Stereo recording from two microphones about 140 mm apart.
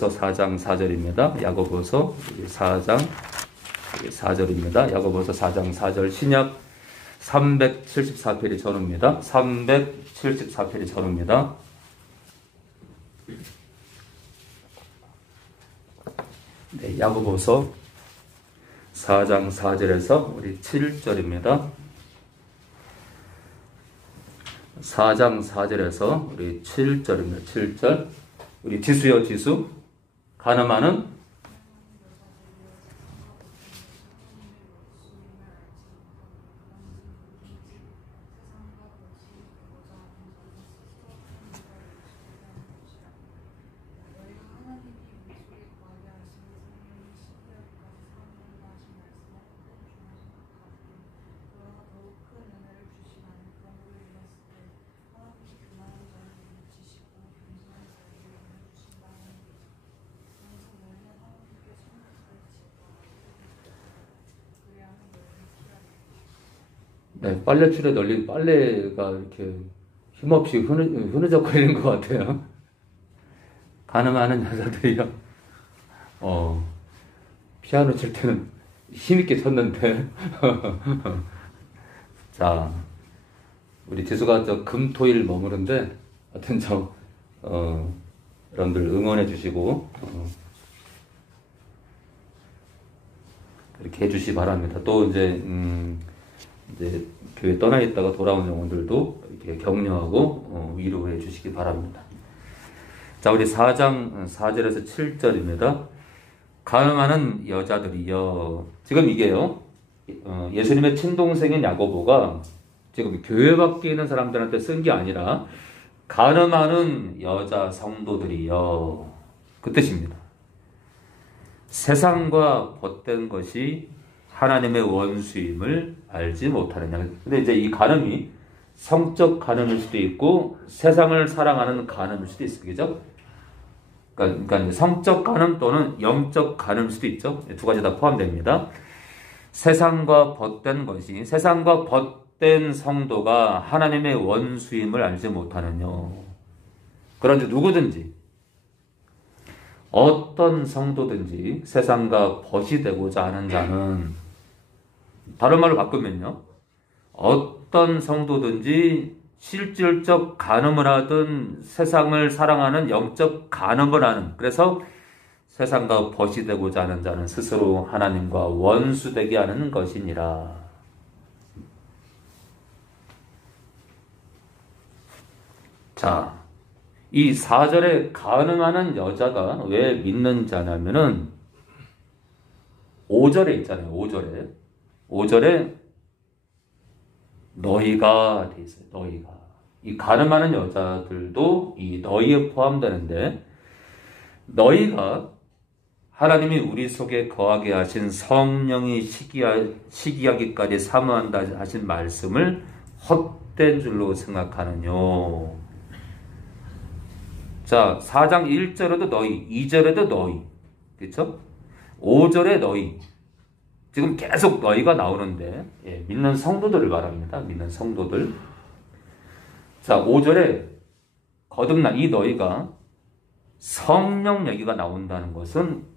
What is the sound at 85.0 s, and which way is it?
Speech, 40° right (ahead or behind).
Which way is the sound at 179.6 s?
30° right (ahead or behind).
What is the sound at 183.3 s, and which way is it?
A man's voice, 5° right (ahead or behind).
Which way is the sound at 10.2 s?
10° left (ahead or behind).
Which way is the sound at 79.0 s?
45° right (ahead or behind).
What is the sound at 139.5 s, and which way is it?
A man's voice, 15° left (ahead or behind).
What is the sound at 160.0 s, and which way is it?
Speech, 5° left (ahead or behind).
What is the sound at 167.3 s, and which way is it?
Speech, 10° right (ahead or behind).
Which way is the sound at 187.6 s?
Centre (ahead or behind).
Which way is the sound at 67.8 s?
40° right (ahead or behind).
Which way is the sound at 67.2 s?
35° right (ahead or behind).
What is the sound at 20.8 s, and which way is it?
Speech, 5° right (ahead or behind).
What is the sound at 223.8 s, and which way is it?
Speech, 15° left (ahead or behind).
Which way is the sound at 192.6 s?
30° right (ahead or behind).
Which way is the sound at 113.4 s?
30° right (ahead or behind).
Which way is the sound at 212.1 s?
5° left (ahead or behind).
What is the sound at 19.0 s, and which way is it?
Speech, 30° right (ahead or behind).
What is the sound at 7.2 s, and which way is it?
Speech, 5° right (ahead or behind).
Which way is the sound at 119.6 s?
5° left (ahead or behind).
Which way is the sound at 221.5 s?
5° left (ahead or behind).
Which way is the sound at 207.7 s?
10° left (ahead or behind).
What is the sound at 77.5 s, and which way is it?
A man's voice, 35° right (ahead or behind).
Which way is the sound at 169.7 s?
20° right (ahead or behind).